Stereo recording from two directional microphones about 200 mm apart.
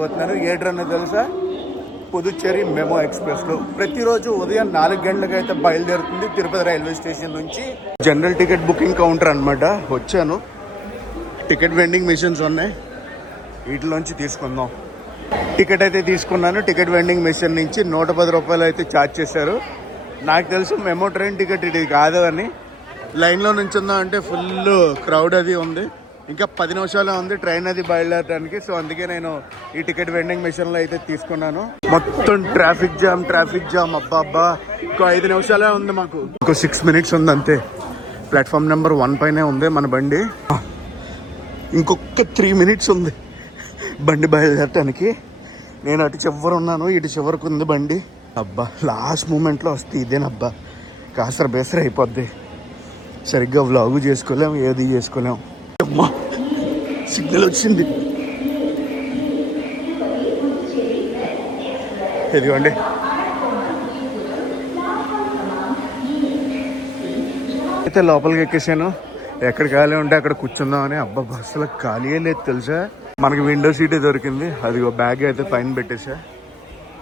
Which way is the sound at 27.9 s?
Centre (ahead or behind).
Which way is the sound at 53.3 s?
20° right (ahead or behind).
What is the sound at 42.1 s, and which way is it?
A man's voice, 30° right (ahead or behind).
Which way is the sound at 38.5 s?
20° right (ahead or behind).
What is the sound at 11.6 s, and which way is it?
A man's voice, 20° right (ahead or behind).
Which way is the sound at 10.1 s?
Centre (ahead or behind).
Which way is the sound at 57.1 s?
25° right (ahead or behind).